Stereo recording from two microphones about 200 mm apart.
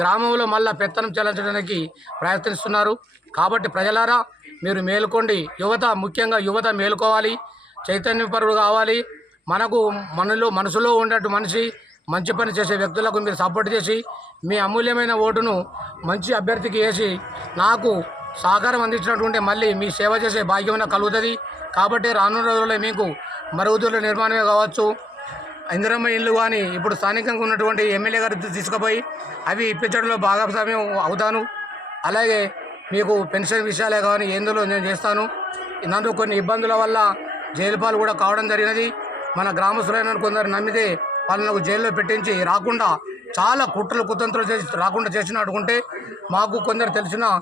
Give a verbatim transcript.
గ్రామంలో మళ్ళా పెత్తనం చెల్లించడానికి ప్రయత్నిస్తున్నారు. కాబట్టి ప్రజలారా మీరు మేలుకోండి. యువత, ముఖ్యంగా యువత మేలుకోవాలి, చైతన్యపరుడు కావాలి. మనకు మనలో మనసులో ఉన్నట్టు మనిషి మంచి పని చేసే వ్యక్తులకు మీరు సపోర్ట్ చేసి మీ అమూల్యమైన ఓటును మంచి అభ్యర్థికి వేసి నాకు సహకారం అందించినటువంటి మళ్ళీ మీ సేవ చేసే భాగ్యమైన కలుగుతుంది. కాబట్టి రానున్న రోజుల్లో మీకు మరుగుదొడ్ల నిర్మాణమే కావచ్చు, ఇందిరమ్మ ఇల్లు కానీ ఇప్పుడు స్థానికంగా ఉన్నటువంటి ఎమ్మెల్యే గారి తీసుకుపోయి అవి ఇప్పించడంలో భాగస్వామ్యం అవుతాను. అలాగే మీకు పెన్షన్ విషయాలే కానీ ఎందులో నేను చేస్తాను. నన్ను కొన్ని ఇబ్బందుల వల్ల జైలు పాలు కూడా కావడం జరిగినది. మన గ్రామస్తులైన కొందరు నమ్మితే వాళ్ళకు జైల్లో పెట్టించి రాకుండా చాలా కుట్రలు కుతంత్రాలు చేసి రాకుండా చేసినట్టుకుంటే మాకు కొందరు తెలిసిన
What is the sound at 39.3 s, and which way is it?
A man's voice, 20° right (ahead or behind).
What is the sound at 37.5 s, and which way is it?
A man's voice, 25° right (ahead or behind).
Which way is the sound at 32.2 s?
5° right (ahead or behind).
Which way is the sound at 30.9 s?
20° right (ahead or behind).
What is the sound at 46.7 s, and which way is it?
A man's voice, 10° right (ahead or behind).